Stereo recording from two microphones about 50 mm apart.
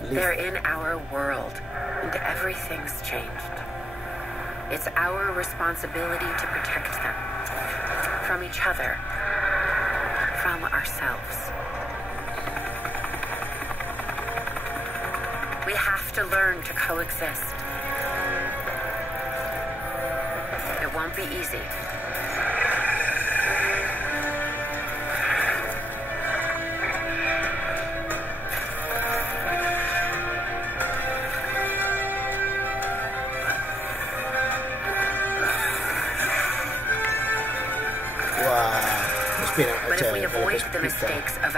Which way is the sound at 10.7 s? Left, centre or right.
Centre.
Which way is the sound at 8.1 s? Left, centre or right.
Centre.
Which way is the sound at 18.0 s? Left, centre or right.
Right.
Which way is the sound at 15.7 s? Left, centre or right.
Centre.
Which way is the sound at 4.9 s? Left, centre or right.
Centre.